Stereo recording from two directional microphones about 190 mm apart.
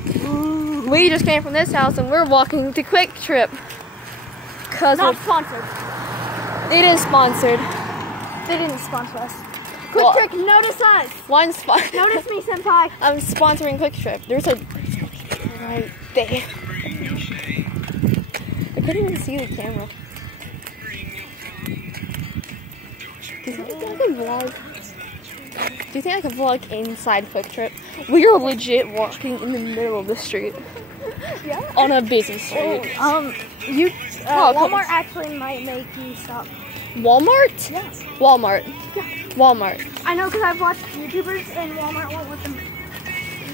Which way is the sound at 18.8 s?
20° left (ahead or behind).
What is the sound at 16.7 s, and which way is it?
Horse, 5° left (ahead or behind).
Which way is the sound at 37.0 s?
40° left (ahead or behind).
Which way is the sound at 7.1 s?
30° left (ahead or behind).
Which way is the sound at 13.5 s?
35° left (ahead or behind).